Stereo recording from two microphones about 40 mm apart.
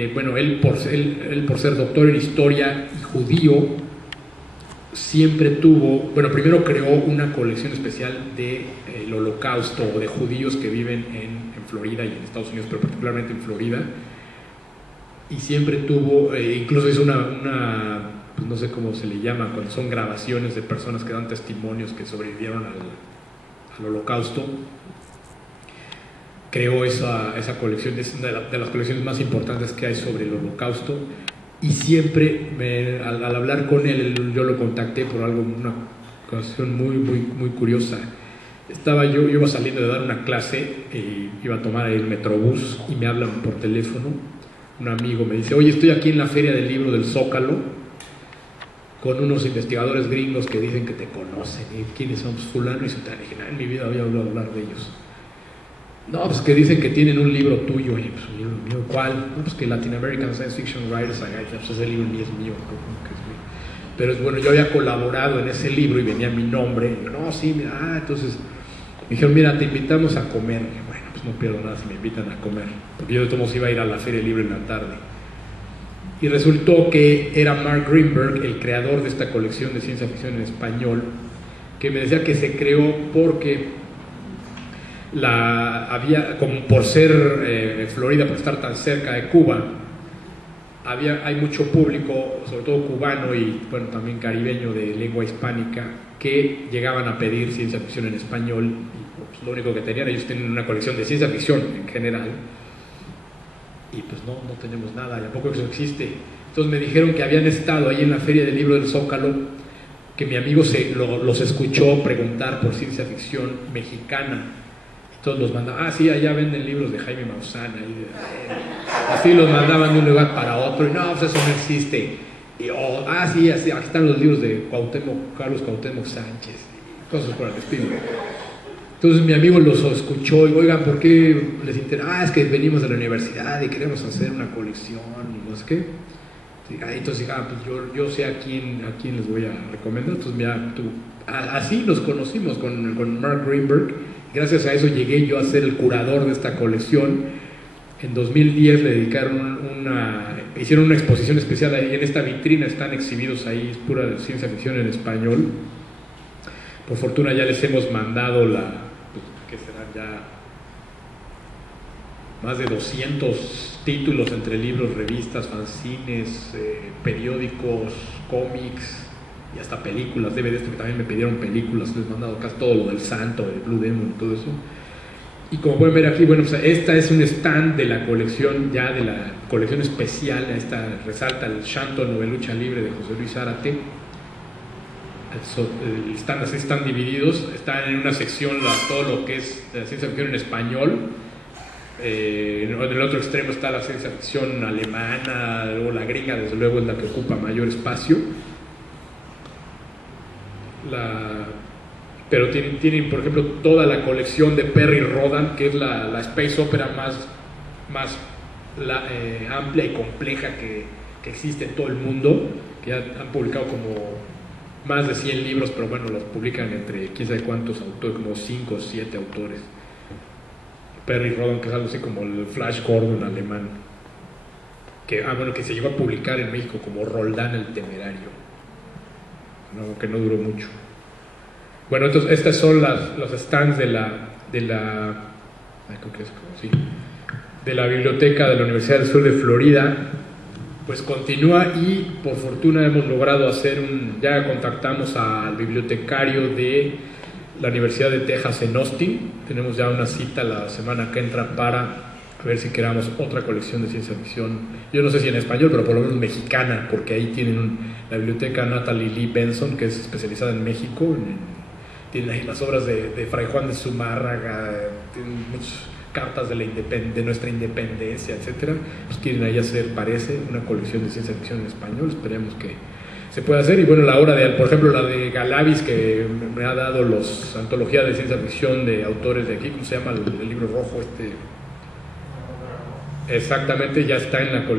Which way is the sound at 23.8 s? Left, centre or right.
Left.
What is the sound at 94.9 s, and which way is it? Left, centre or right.
A man's voice, left.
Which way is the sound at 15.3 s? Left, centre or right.
Left.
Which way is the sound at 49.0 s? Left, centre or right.
Left.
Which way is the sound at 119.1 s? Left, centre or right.
Left.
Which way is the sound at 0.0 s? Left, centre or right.
Left.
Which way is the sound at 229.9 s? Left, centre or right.
Left.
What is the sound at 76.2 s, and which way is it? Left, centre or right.
A man's voice, left.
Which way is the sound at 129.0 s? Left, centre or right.
Left.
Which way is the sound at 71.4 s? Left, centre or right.
Left.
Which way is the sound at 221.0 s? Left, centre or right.
Left.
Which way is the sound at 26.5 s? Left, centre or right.
Left.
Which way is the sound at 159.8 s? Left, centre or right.
Left.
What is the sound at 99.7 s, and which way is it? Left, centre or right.
A man's voice, left.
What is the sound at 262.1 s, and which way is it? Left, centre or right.
A man's voice, left.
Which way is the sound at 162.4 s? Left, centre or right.
Left.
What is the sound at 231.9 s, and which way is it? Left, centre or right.
A man's voice, left.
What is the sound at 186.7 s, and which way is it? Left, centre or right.
A man's voice, left.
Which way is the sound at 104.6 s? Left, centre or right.
Left.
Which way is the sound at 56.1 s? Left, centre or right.
Left.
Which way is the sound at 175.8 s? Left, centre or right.
Left.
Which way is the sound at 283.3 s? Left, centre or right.
Left.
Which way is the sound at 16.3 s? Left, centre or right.
Left.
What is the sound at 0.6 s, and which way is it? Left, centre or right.
A man's voice, left.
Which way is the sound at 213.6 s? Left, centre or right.
Left.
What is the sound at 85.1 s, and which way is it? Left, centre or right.
A man's voice, left.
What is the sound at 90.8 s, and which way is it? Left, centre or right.
A man's voice, left.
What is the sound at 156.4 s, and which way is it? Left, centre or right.
A man's voice, left.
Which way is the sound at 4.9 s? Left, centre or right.
Left.